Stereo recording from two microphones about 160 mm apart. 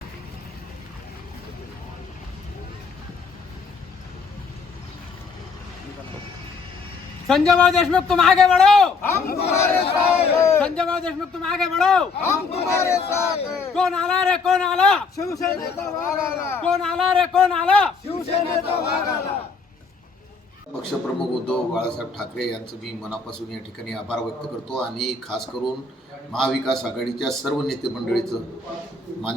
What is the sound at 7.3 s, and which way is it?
A man's voice, 5° left (ahead or behind).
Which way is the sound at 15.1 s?
20° left (ahead or behind).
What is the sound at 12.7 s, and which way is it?
Speech, 15° left (ahead or behind).